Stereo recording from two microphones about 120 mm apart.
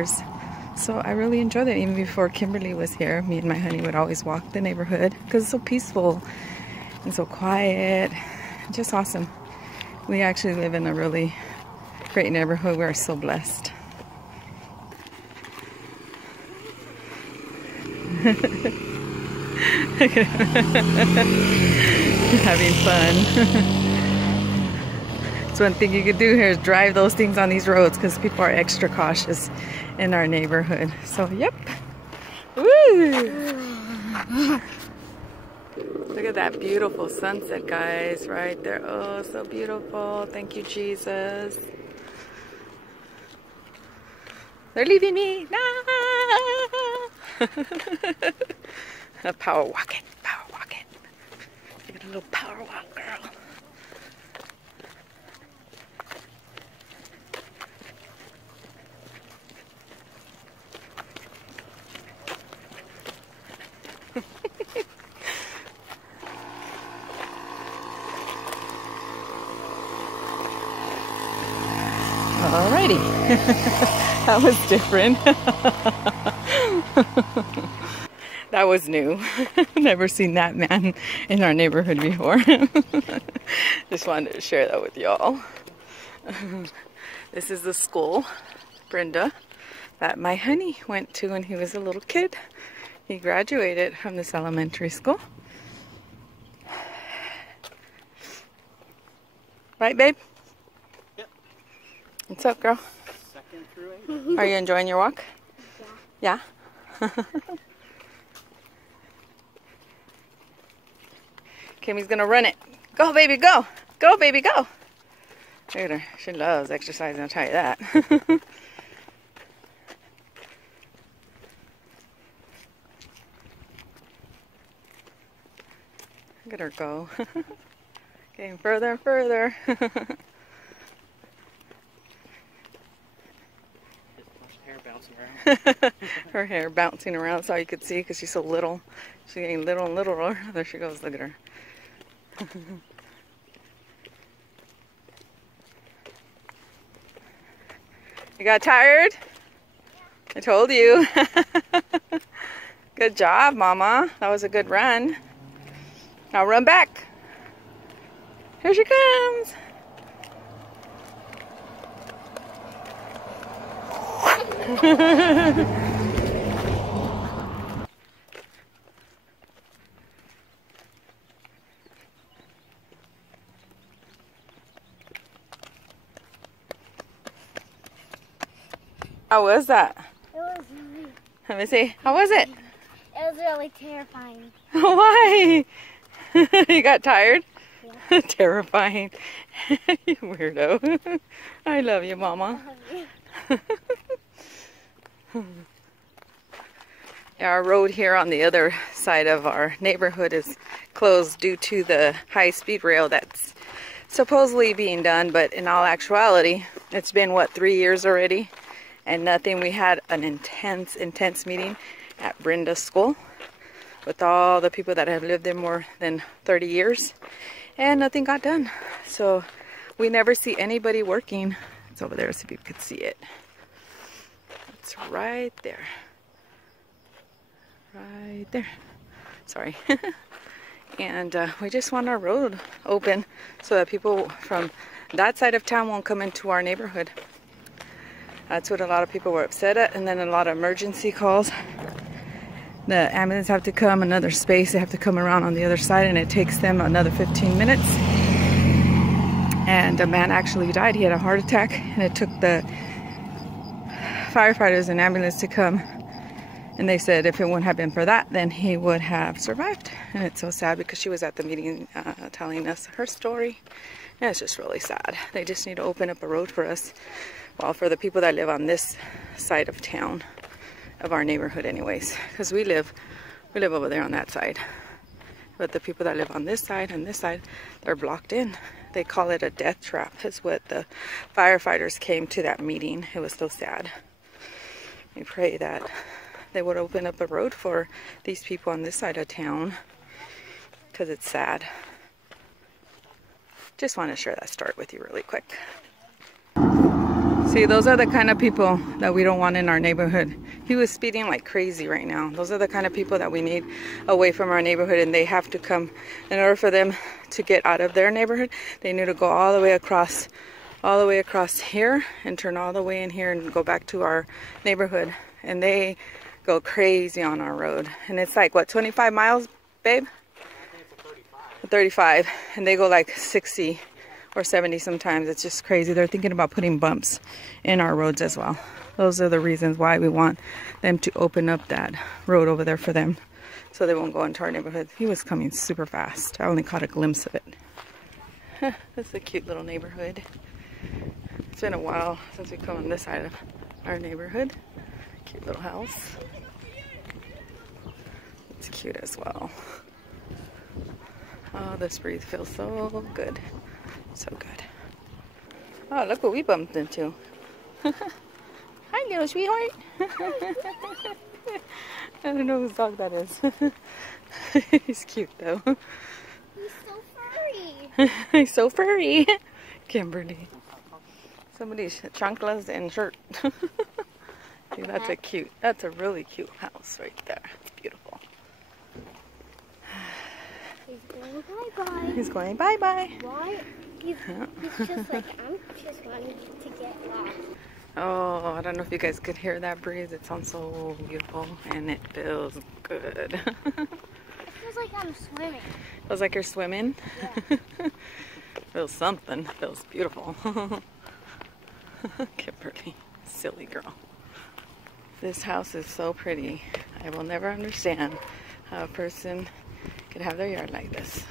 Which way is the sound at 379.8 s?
10° left (ahead or behind).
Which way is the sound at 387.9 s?
Centre (ahead or behind).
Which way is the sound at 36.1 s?
10° right (ahead or behind).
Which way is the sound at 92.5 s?
15° left (ahead or behind).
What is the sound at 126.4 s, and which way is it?
Speech, centre (ahead or behind).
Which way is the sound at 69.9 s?
15° left (ahead or behind).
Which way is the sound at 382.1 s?
15° right (ahead or behind).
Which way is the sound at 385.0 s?
80° right.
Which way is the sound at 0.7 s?
Centre (ahead or behind).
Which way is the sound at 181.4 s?
10° right (ahead or behind).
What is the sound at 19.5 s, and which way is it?
Music, 5° left (ahead or behind).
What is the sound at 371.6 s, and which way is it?
Speech, 5° right (ahead or behind).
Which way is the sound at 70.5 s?
15° left (ahead or behind).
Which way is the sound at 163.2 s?
30° left (ahead or behind).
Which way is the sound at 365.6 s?
10° left (ahead or behind).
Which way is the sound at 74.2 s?
30° left (ahead or behind).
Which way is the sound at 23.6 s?
40° left (ahead or behind).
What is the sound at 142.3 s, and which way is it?
Speech, 5° right (ahead or behind).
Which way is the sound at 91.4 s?
5° right (ahead or behind).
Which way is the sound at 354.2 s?
5° right (ahead or behind).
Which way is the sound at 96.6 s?
20° left (ahead or behind).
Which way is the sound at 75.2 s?
10° left (ahead or behind).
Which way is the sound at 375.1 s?
10° right (ahead or behind).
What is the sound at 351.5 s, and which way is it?
Speech, 5° right (ahead or behind).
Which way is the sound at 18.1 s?
20° left (ahead or behind).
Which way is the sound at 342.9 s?
5° right (ahead or behind).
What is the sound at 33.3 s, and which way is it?
Speech, 10° left (ahead or behind).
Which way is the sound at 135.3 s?
5° left (ahead or behind).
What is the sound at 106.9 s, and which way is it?
Speech, centre (ahead or behind).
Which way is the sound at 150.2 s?
Centre (ahead or behind).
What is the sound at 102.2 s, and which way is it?
Speech, 10° left (ahead or behind).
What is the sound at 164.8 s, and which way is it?
Speech, centre (ahead or behind).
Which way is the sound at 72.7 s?
10° left (ahead or behind).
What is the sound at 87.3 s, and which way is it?
Speech, 15° right (ahead or behind).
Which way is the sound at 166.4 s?
85° left.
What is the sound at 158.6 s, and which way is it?
Speech, centre (ahead or behind).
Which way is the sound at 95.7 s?
30° left (ahead or behind).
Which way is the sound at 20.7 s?
10° left (ahead or behind).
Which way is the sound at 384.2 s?
5° left (ahead or behind).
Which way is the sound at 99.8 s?
5° left (ahead or behind).